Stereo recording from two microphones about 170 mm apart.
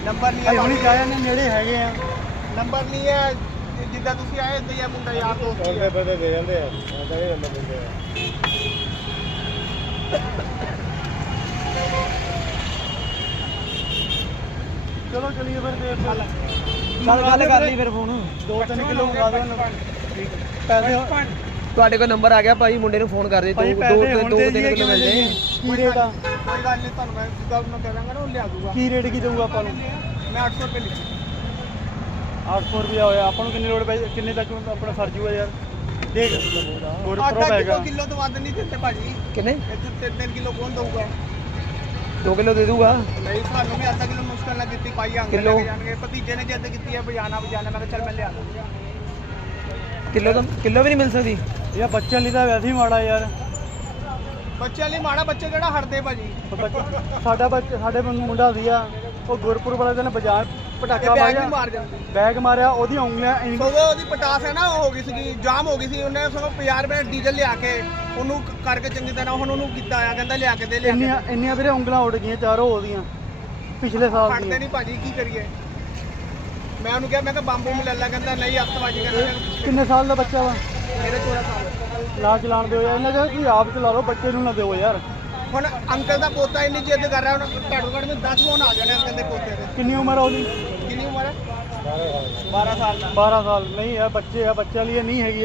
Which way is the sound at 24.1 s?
70° right (ahead or behind).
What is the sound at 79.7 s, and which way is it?
Speech, 25° right (ahead or behind).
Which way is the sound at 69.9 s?
20° right (ahead or behind).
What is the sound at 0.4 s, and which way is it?
Speech, 20° right (ahead or behind).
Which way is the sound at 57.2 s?
15° right (ahead or behind).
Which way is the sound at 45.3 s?
50° right (ahead or behind).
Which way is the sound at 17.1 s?
40° right (ahead or behind).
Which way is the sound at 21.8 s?
65° right (ahead or behind).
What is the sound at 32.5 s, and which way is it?
Speech, 15° right (ahead or behind).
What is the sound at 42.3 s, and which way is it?
A man's voice, 50° right (ahead or behind).